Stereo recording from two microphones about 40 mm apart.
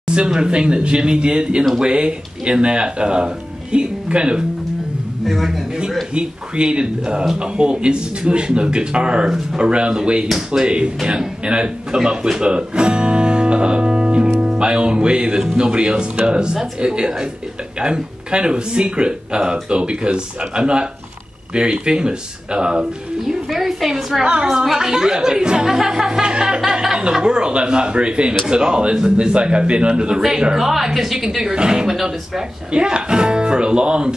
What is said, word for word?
Similar thing that Jimmy did in a way, in that uh, he kind of he, he created uh, a whole institution of guitar around the way he played, and and I've come up with a uh, you know, my own way that nobody else does. That's cool. it, it, it, I'm kind of a secret uh, though, because I'm not very famous. Uh, You're very famous around here, sweetie. Yeah, but in the world, I'm not very famous at all. It's, it's like I've been under the well, radar. Thank God, because you can do your thing with no distraction. Yeah, for a long time.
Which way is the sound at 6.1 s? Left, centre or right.
Right.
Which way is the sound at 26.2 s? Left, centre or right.
Right.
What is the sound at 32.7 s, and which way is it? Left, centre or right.
Speech, right.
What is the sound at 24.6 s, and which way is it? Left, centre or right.
Speech, centre.